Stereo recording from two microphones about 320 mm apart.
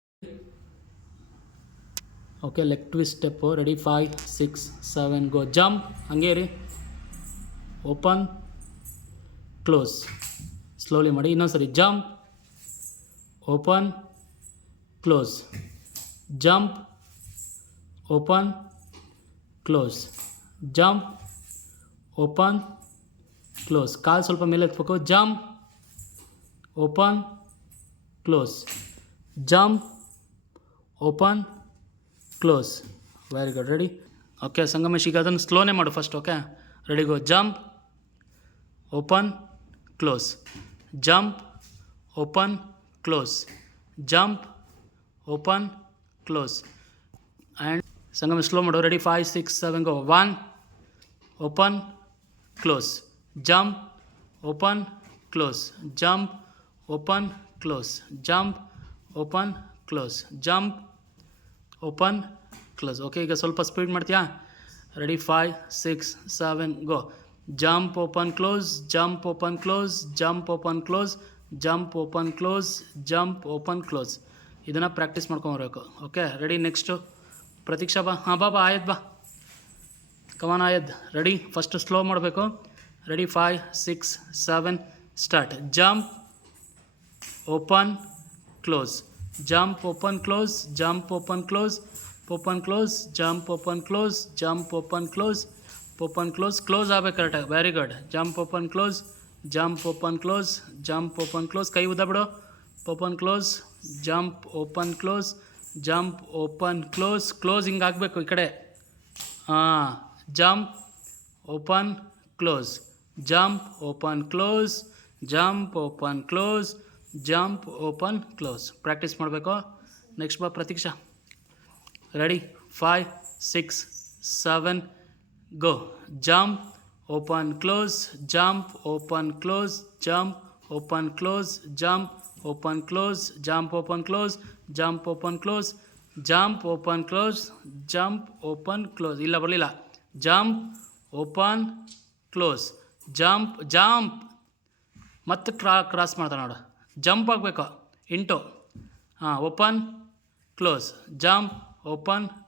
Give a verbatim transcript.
Okay, leg twist step. Ready, five six seven ಗೋ. Jump, ಹಂಗೆ ರೀ. Open, close, slowly ಮಾಡಿ. ಇನ್ನೊಂದು ಸರಿ jump, open, close, jump, open, close, jump, open, close. ಕಾಲು ಸ್ವಲ್ಪ ಮೇಲೆ ಎತ್ಬೇಕು. Jump, open, close, jump, open, close. Very good. Ready. Okay Sangamesh, ಈಗ ಅದನ್ನು ಸ್ಲೋನೇ ಮಾಡು first. Okay, ready, go. Jump, open, close, jump, open, close, jump, open, close. And Sangamesh slow ಮಾಡು. Ready, five six seven ಗೋ. One, open, close, jump, open, close, jump, open, close, jump, open, close, jump, open, close. Okay, ಈಗ ಸ್ವಲ್ಪ speed ಮಾಡ್ತೀಯಾ? Ready, five six seven ಗೋ. Jump, open, close, jump, open, close, jump, open, close, jump, open, close, jump, open, close. ಇದನ್ನು practice ಮಾಡ್ಕೊಂಬರ್ಬೇಕು. Okay, ready. Next Pratiksha ಬಾ. ಹಾಂ, ಬಾ ಬಾ ಆಯದ್ ಬಾ. ಕಮಾನ್ ಆಯದ್. Ready, first slow ಮಾಡಬೇಕು. Ready, five six seven start. Jump, open, close, jump, open, close, jump, open, close, open, close, jump, open, close, jump, open, close, open, close. Close ಆಗಬೇಕು ಕರೆಕ್ಟಾಗಿ. Very good. Jump, open, close, jump, open, close, jump, open, close. ಕೈ ಉದ್ದ ಬಿಡು. Open, close, jump, open, close, jump, open, close. Close ಹಿಂಗೆ ಆಗಬೇಕು ಈ ಕಡೆ. ಹಾಂ, jump, open, close, jump, open, close, jump, open, close, jump, open, close. Practice ಮಾಡಬೇಕು. Next ಬಾ Pratiksha. Ready, five six seven ಗೋ. Jump, open, close, jump, open, close, jump, open, close, jump, open, close, jump, open, close, jump, open, close, jump, open, close, jump, open, close. ಇಲ್ಲ ಬರಲಿಲ್ಲ. Jump, open, close, jump, jump. ಮತ್ತೆ ಕ್ರಾ cross ಮಾಡ್ತಾರೆ ನೋಡು. Jump ಆಗಬೇಕು into. ಹಾಂ, open, close, jump, open,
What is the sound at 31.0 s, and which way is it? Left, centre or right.
Speech, centre.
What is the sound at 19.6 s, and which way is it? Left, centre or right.
Speech, centre.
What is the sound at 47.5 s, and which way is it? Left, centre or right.
A man's voice, centre.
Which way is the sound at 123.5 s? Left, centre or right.
Centre.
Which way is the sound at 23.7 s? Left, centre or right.
Centre.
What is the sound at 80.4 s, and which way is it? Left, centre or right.
A man's voice, centre.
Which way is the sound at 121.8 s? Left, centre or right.
Centre.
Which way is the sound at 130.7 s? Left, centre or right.
Centre.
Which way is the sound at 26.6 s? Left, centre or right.
Centre.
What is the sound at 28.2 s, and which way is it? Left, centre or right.
A man's voice, centre.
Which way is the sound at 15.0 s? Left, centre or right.
Centre.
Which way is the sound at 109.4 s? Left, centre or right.
Centre.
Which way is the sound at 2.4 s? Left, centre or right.
Centre.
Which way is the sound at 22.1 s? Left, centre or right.
Centre.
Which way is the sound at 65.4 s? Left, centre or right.
Centre.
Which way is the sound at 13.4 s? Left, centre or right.
Centre.